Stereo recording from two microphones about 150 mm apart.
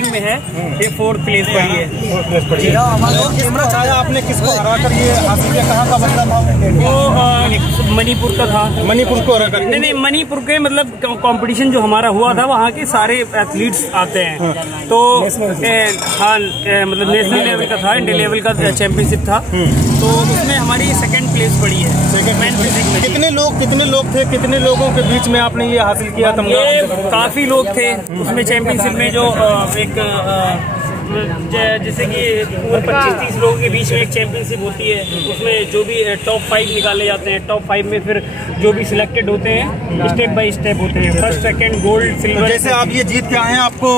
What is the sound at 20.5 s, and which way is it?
Speech, 25° left (ahead or behind).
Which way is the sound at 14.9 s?
15° right (ahead or behind).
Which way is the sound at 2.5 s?
5° right (ahead or behind).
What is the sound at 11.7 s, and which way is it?
Speech, 10° right (ahead or behind).